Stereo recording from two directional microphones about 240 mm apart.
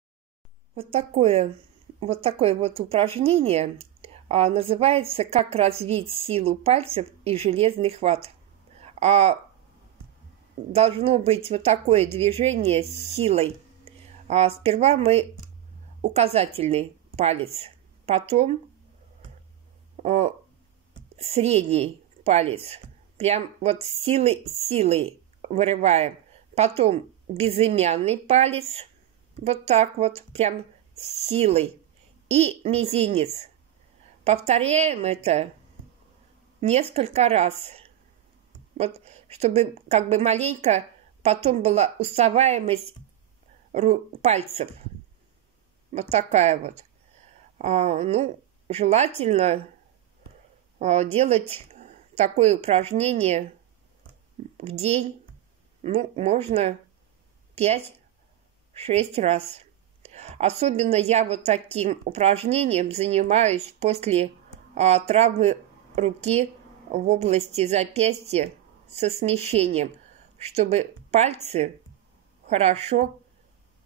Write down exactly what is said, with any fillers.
Вот такое, вот такое вот упражнение а, называется «Как развить силу пальцев и железный хват». А, должно быть вот такое движение с силой. А, сперва мы указательный палец, потом а, средний палец, прям вот силой, силой вырываем, потом безымянный палец, вот так вот, прям силой. И мизинец. Повторяем это несколько раз. Вот, чтобы как бы маленько потом была уставаемость пальцев. Вот такая вот. А, ну, желательно а, делать такое упражнение в день. Ну, можно пять-шесть раз. Особенно я вот таким упражнением занимаюсь после а, травмы руки в области запястья со смещением, чтобы пальцы хорошо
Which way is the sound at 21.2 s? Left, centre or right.
Right.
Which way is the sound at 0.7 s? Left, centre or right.
Right.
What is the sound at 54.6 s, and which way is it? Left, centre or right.
A woman's voice, right.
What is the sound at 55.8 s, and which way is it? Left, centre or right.
A woman's voice, right.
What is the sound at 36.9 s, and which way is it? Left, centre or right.
A woman's voice, right.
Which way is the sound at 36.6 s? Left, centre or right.
Right.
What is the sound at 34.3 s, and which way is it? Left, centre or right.
A woman's voice, right.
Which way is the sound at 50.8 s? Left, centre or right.
Right.